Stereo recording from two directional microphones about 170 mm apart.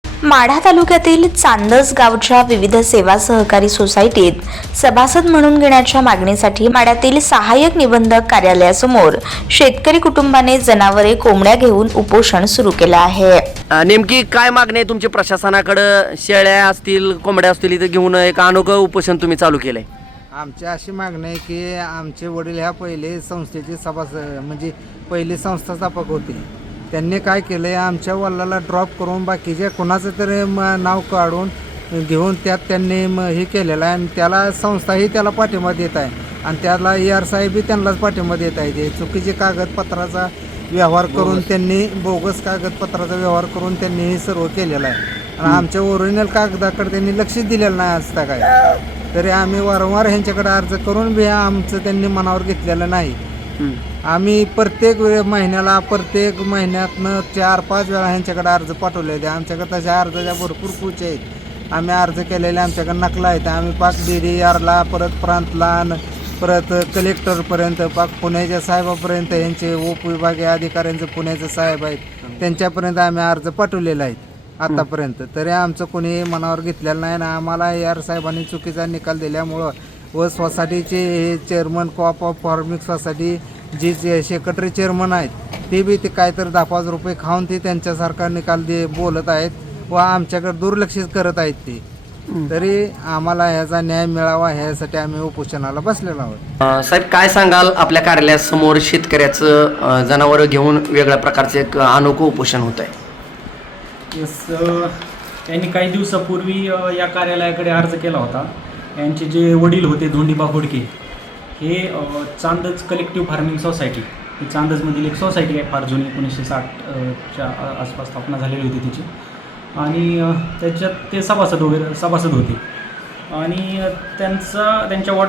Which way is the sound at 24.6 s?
10° right (ahead or behind).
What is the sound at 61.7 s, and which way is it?
Speech, 15° right (ahead or behind).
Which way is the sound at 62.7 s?
15° right (ahead or behind).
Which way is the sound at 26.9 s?
10° right (ahead or behind).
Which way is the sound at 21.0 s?
5° right (ahead or behind).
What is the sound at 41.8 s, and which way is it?
Speech, 15° right (ahead or behind).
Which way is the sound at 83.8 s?
10° right (ahead or behind).